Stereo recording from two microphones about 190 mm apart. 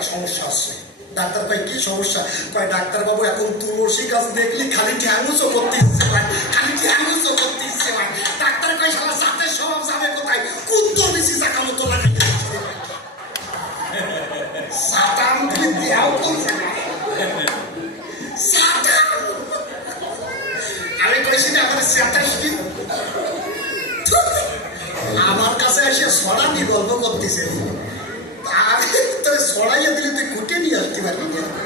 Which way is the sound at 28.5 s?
65° left (ahead or behind).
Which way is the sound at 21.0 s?
65° left (ahead or behind).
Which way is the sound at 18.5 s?
65° left (ahead or behind).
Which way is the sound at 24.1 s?
65° left (ahead or behind).